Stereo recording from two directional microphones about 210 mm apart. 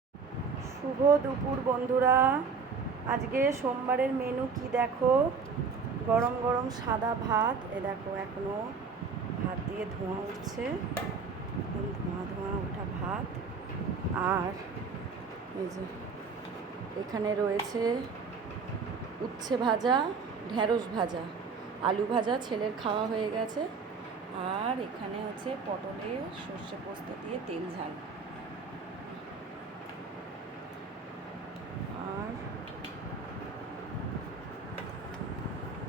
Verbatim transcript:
শুভ দুপুর বন্ধুরা। আজকে সোমবারের মেনু কি দেখো, গরম গরম সাদা ভাত। এ দেখো এখনো ভাত দিয়ে ধোঁয়া উঠছে, ধোঁয়া ধোঁয়া ওঠা ভাত। আর এই যে এখানে রয়েছে উচ্ছে ভাজা, ঢেঁড়স ভাজা, আলু ভাজা ছেলের খাওয়া হয়ে গেছে। আর এখানে হচ্ছে পটলের সর্ষে পোস্ত দিয়ে তেল ঝাল। আর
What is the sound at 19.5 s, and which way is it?
A woman's voice, 20° right (ahead or behind).